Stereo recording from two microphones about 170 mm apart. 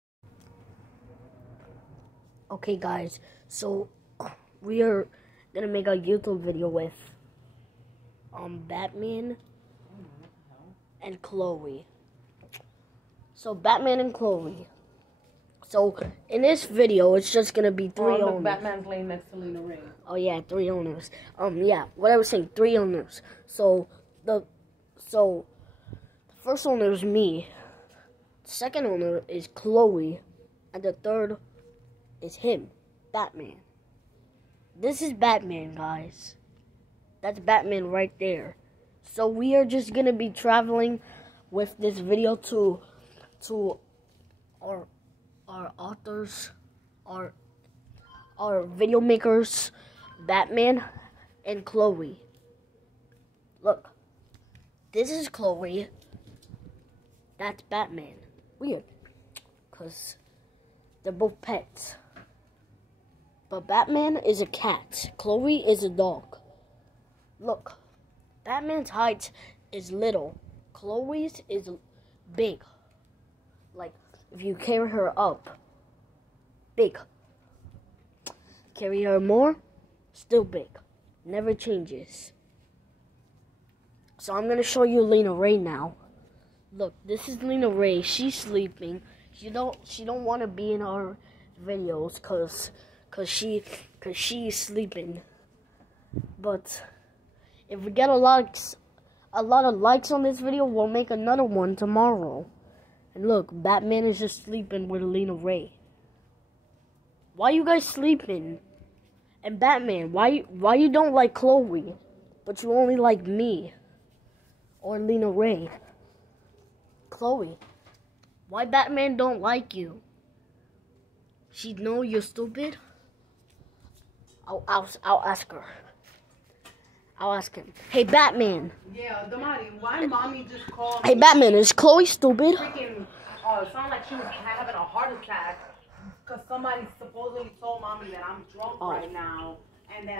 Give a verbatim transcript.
Okay guys, so we are gonna make a YouTube video with um Batman and Chloe. So Batman and Chloe. So in this video, it's just gonna be three oh, owners. Batman's laying next to Lena Ray. Oh yeah, three owners. Um yeah, what I was saying, three owners. So the so the first owner is me. The second owner is Chloe, and the third is him, Batman. This is Batman, guys. That's Batman right there. So we are just gonna be traveling with this video to to our our authors, our our video makers, Batman and Chloe. Look, this is Chloe. That's Batman. Weird, cause they're both pets. But Batman is a cat. Chloe is a dog. Look, Batman's height is little. Chloe's is big. Like, if you carry her up, big. Carry her more, still big. Never changes. So I'm going to show you Lena Ray now. Look, this is Lena Ray. She's sleeping. She don't, she don't want to be in our videos because... Cause she, cause she's sleeping. But if we get a lot, a lot of likes on this video, we'll make another one tomorrow. And look, Batman is just sleeping with Lena Ray. Why you guys sleeping? And Batman, why, why you don't like Chloe, but you only like me or Lena Ray? Chloe, why Batman don't like you? She know you're stupid. I'll, I'll, I'll ask her. I'll ask him. Hey, Batman. Yeah, Damari, why mommy just called Hey, Batman, is Chloe stupid? Freaking, uh, it sounded like she was having a heart attack because somebody supposedly told mommy that I'm drunk oh. right now. And then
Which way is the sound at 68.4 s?
10° right (ahead or behind).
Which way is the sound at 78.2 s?
15° left (ahead or behind).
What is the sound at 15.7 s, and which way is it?
A woman's voice, centre (ahead or behind).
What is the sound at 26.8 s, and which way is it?
Speech, centre (ahead or behind).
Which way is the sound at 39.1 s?
Centre (ahead or behind).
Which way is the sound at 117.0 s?
20° left (ahead or behind).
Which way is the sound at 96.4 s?
10° left (ahead or behind).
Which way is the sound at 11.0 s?
5° right (ahead or behind).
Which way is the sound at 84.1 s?
Centre (ahead or behind).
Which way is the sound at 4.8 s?
5° left (ahead or behind).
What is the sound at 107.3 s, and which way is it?
A woman's voice, centre (ahead or behind).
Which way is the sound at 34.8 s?
Centre (ahead or behind).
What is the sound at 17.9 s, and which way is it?
A woman's voice, 10° left (ahead or behind).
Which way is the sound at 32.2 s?
15° left (ahead or behind).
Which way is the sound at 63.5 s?
20° left (ahead or behind).